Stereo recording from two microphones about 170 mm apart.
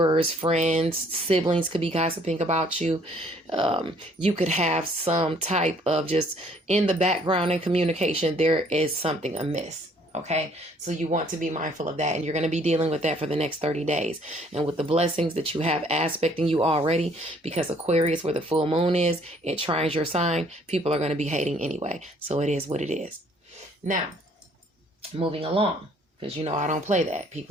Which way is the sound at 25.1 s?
35° right (ahead or behind).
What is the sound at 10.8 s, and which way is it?
Speech, 50° right (ahead or behind).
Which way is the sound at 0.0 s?
30° right (ahead or behind).